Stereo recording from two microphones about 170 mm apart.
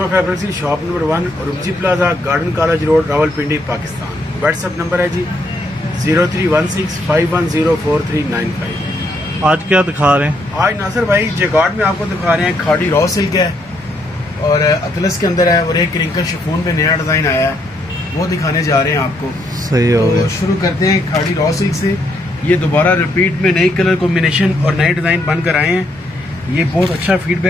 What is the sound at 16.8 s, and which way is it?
Speech, 20° left (ahead or behind).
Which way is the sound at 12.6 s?
15° left (ahead or behind).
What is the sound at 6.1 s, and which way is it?
A man's voice, 15° right (ahead or behind).